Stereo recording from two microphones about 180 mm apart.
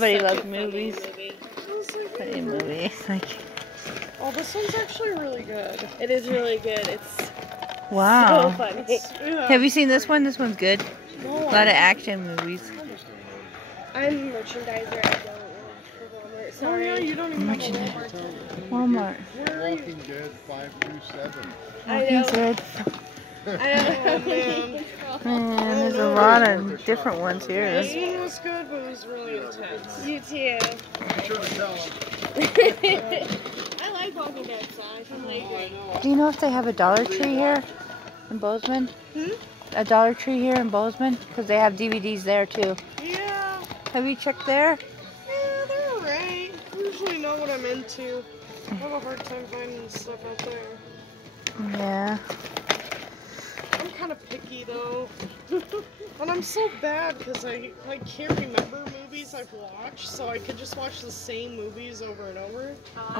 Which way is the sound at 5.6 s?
35° right (ahead or behind).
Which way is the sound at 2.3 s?
40° right (ahead or behind).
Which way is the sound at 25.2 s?
15° right (ahead or behind).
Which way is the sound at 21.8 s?
40° right (ahead or behind).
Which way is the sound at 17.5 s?
30° right (ahead or behind).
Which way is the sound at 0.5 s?
35° right (ahead or behind).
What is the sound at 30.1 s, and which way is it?
Speech, 45° right (ahead or behind).